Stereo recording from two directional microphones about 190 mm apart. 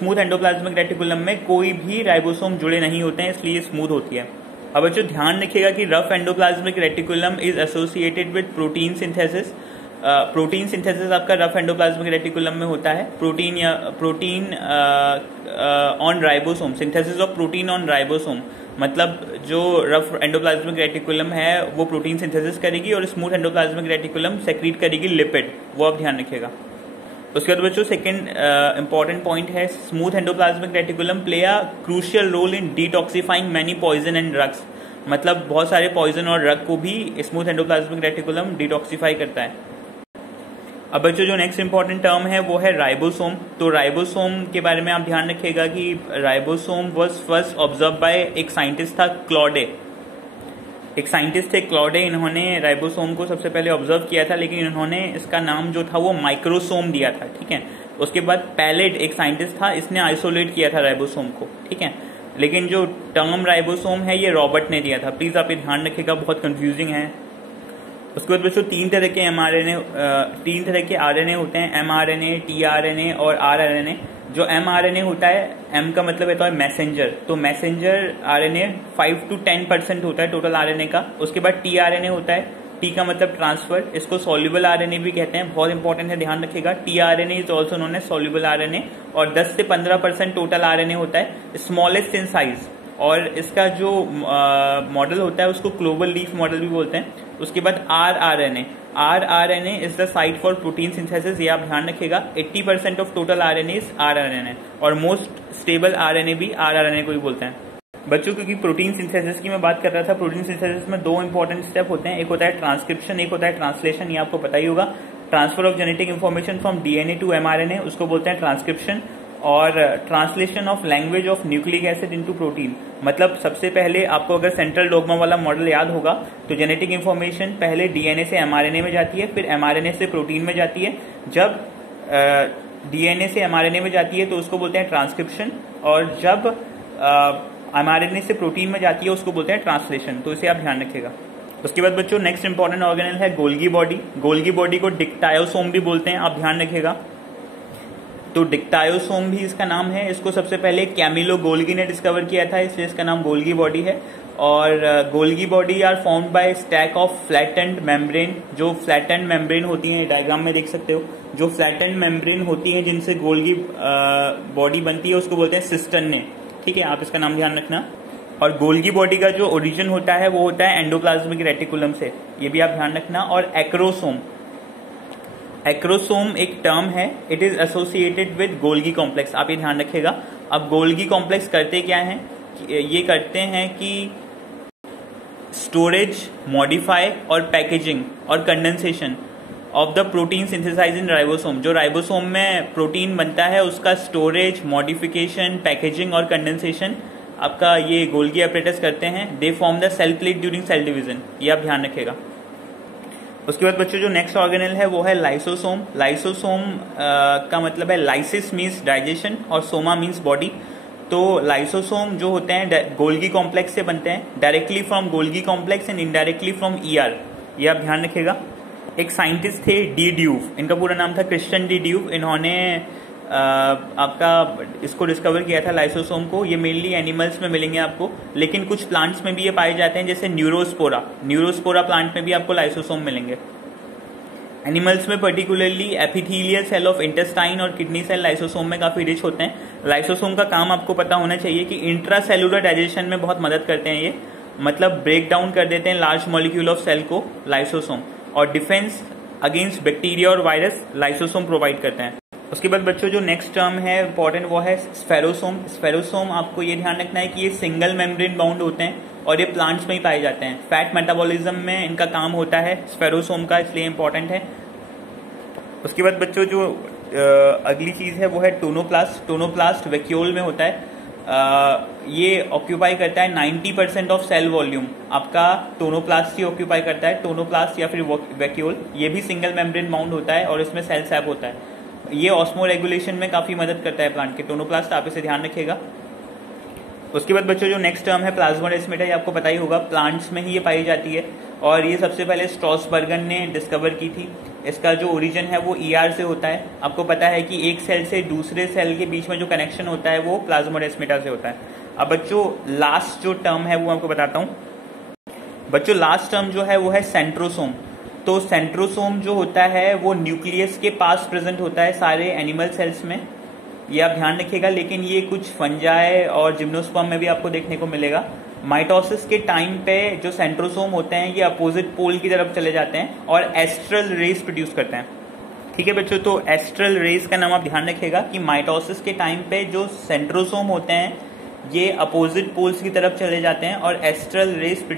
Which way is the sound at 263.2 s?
5° right (ahead or behind).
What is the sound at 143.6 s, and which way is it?
Speech, 10° right (ahead or behind).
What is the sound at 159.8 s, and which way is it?
A man's voice, 20° right (ahead or behind).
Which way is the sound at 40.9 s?
10° right (ahead or behind).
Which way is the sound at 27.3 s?
10° right (ahead or behind).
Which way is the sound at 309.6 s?
35° right (ahead or behind).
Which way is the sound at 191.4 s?
Centre (ahead or behind).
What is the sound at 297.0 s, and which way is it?
A man's voice, centre (ahead or behind).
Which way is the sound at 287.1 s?
10° right (ahead or behind).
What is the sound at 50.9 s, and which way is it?
A man's voice, 10° right (ahead or behind).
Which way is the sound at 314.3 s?
40° right (ahead or behind).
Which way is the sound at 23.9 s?
Centre (ahead or behind).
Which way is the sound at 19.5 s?
Centre (ahead or behind).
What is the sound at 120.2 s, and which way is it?
A man's voice, 10° right (ahead or behind).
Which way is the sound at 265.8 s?
10° right (ahead or behind).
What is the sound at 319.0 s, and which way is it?
Speech, 35° right (ahead or behind).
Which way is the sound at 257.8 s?
Centre (ahead or behind).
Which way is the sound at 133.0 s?
10° right (ahead or behind).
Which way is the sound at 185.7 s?
Centre (ahead or behind).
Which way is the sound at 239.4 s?
10° right (ahead or behind).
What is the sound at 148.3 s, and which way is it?
A man's voice, 5° right (ahead or behind).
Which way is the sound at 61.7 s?
10° right (ahead or behind).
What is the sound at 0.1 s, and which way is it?
A man's voice, 10° right (ahead or behind).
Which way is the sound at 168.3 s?
10° right (ahead or behind).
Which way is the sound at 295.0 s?
Centre (ahead or behind).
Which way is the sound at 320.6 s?
Centre (ahead or behind).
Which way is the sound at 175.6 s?
10° right (ahead or behind).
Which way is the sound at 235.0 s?
5° right (ahead or behind).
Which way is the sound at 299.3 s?
Centre (ahead or behind).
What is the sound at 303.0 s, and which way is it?
A man's voice, centre (ahead or behind).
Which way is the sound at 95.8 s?
10° right (ahead or behind).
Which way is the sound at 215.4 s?
Centre (ahead or behind).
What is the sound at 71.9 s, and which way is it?
A man's voice, 10° right (ahead or behind).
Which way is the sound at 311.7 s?
Centre (ahead or behind).